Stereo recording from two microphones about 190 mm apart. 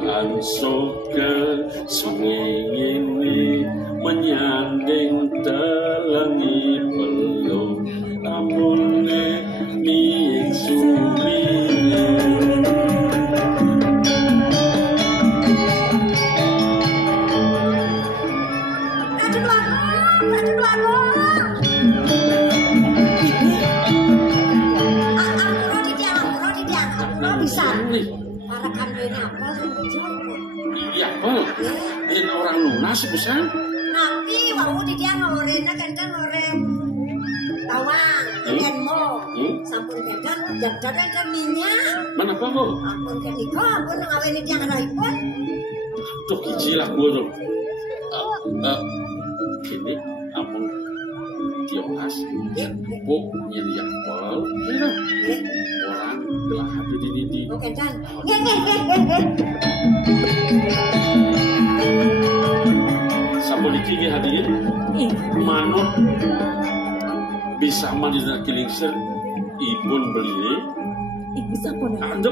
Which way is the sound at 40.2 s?
25° right (ahead or behind).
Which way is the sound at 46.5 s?
20° left (ahead or behind).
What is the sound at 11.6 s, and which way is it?
Music, 20° left (ahead or behind).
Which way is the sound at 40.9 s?
20° left (ahead or behind).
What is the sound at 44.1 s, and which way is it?
Speech, 20° left (ahead or behind).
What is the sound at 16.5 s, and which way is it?
Music, 20° left (ahead or behind).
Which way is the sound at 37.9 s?
25° right (ahead or behind).